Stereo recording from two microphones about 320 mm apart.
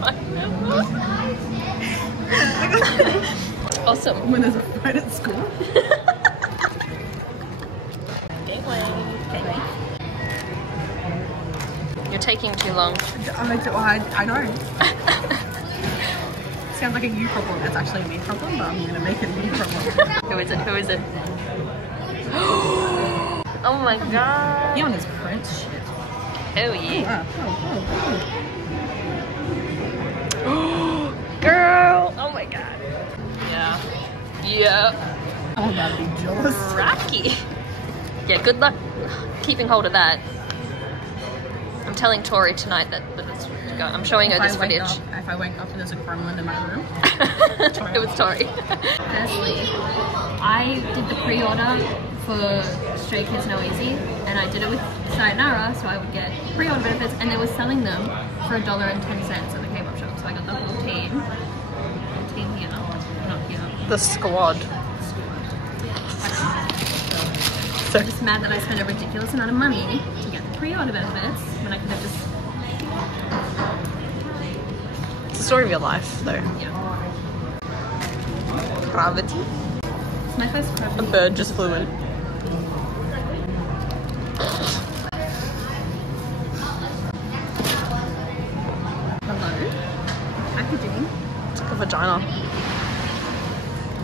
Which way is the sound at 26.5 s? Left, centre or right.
Centre.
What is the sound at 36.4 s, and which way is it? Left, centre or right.
A woman's voice, centre.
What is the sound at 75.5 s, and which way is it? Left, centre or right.
Speech, centre.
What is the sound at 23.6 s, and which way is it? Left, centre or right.
A woman's voice, centre.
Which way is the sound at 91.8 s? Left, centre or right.
Centre.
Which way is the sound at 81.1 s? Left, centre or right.
Centre.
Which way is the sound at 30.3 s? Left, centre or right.
Centre.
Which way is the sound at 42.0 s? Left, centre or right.
Centre.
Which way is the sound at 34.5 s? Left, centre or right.
Centre.